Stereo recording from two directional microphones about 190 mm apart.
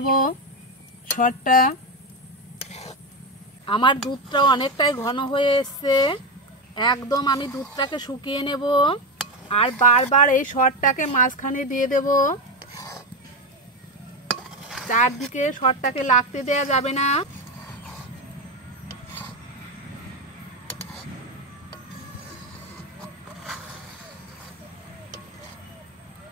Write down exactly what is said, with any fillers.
সরটা আমার দুধটাও অনেকটাই ঘন হয়ে এসছে, একদম আমি দুধটাকে শুকিয়ে নেব আর বারবার এই সরটাকে মাঝখানে দিয়ে দেব। চারদিকে সরটাকে লাগতে দেয়া যাবে না।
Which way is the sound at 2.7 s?
35° left (ahead or behind).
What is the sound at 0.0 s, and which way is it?
Speech, 45° left (ahead or behind).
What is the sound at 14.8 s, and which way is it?
Speech, 40° left (ahead or behind).